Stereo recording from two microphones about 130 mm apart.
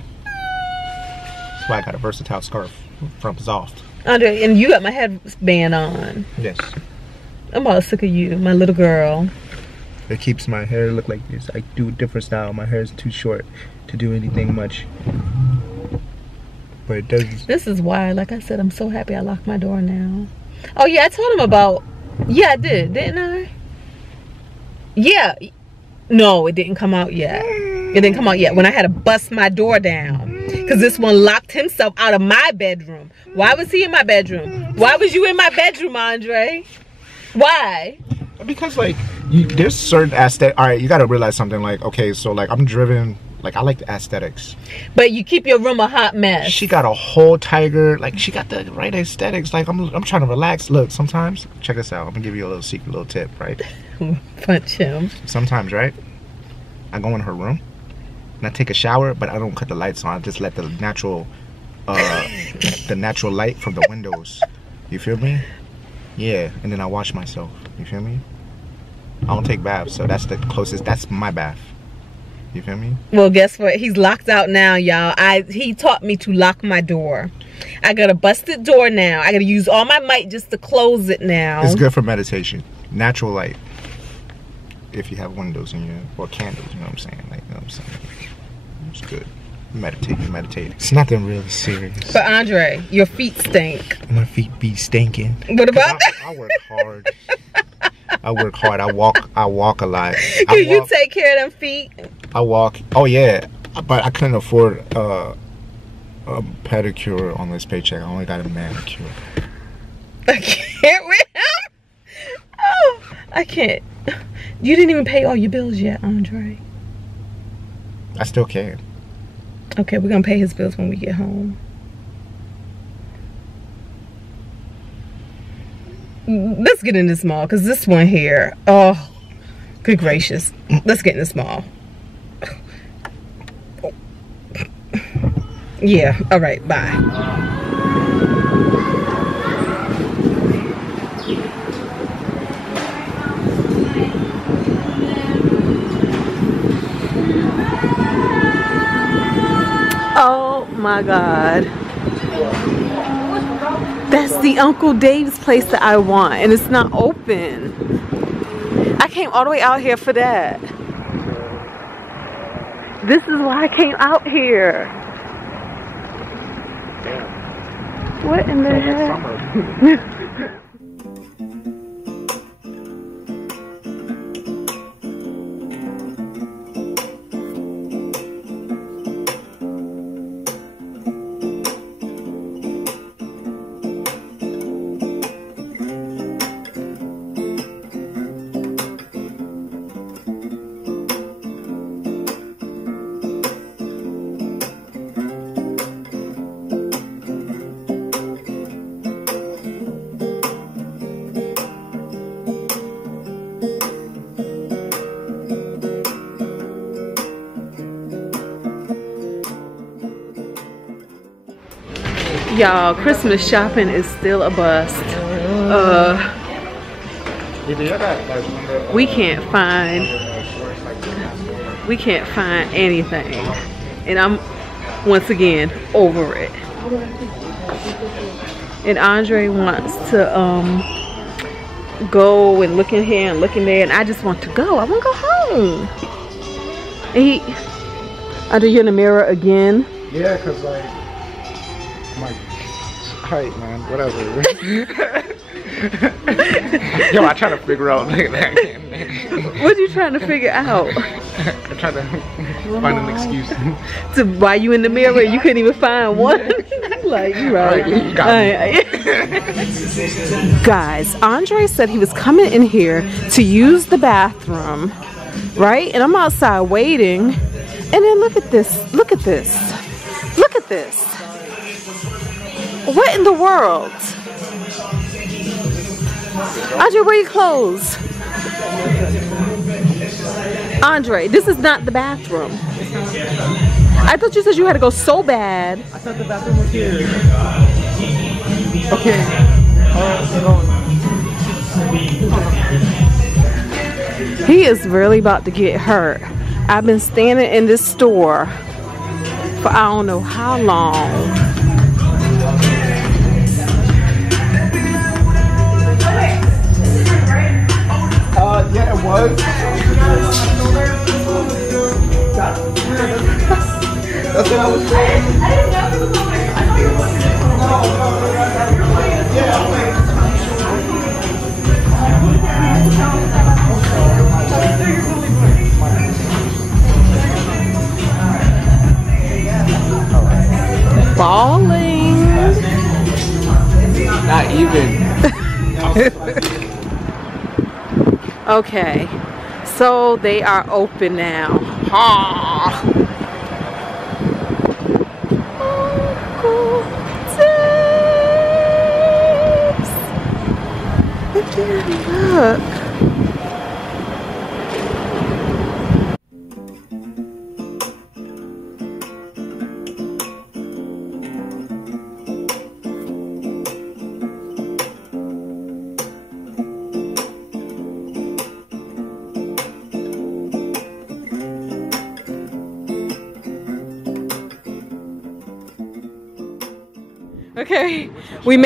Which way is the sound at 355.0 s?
Centre (ahead or behind).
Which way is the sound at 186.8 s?
50° right (ahead or behind).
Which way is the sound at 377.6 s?
Centre (ahead or behind).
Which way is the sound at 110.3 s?
Centre (ahead or behind).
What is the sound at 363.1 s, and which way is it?
Music, 50° right (ahead or behind).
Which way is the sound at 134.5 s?
5° right (ahead or behind).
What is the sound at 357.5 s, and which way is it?
Music, 50° right (ahead or behind).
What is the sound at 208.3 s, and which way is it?
Music, 50° right (ahead or behind).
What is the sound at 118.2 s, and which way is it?
Speech, 5° left (ahead or behind).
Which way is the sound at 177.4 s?
30° right (ahead or behind).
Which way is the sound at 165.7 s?
20° left (ahead or behind).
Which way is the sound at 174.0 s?
50° right (ahead or behind).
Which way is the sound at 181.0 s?
50° right (ahead or behind).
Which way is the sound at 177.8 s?
55° right (ahead or behind).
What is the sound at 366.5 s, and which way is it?
Music, 50° right (ahead or behind).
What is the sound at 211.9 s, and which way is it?
Music, centre (ahead or behind).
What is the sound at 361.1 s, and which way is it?
Music, 50° right (ahead or behind).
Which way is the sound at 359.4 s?
50° right (ahead or behind).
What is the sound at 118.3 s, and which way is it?
A woman's voice, centre (ahead or behind).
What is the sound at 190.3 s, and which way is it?
Music, 50° right (ahead or behind).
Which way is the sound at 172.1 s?
55° right (ahead or behind).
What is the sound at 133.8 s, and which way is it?
A woman's voice, centre (ahead or behind).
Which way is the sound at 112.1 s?
Centre (ahead or behind).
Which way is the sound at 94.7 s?
5° left (ahead or behind).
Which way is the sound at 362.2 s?
Centre (ahead or behind).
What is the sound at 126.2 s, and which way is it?
A woman's voice, 5° right (ahead or behind).